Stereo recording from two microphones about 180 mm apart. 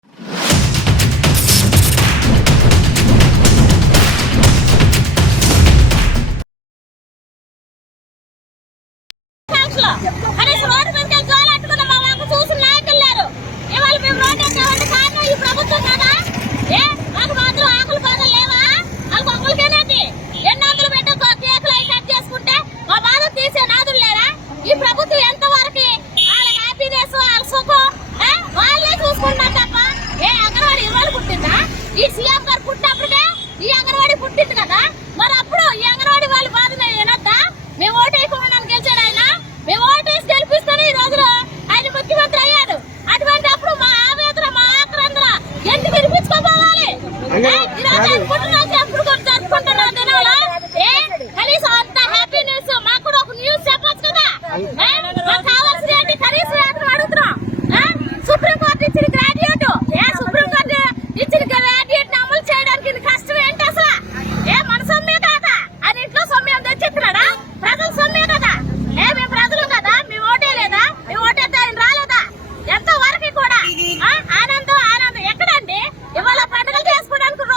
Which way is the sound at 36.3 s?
40° right (ahead or behind).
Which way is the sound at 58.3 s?
10° right (ahead or behind).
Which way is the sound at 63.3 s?
Centre (ahead or behind).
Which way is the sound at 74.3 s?
10° right (ahead or behind).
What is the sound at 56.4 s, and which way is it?
Vehicle, 10° right (ahead or behind).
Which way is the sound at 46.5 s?
35° right (ahead or behind).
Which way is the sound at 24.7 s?
10° right (ahead or behind).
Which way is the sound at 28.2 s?
5° right (ahead or behind).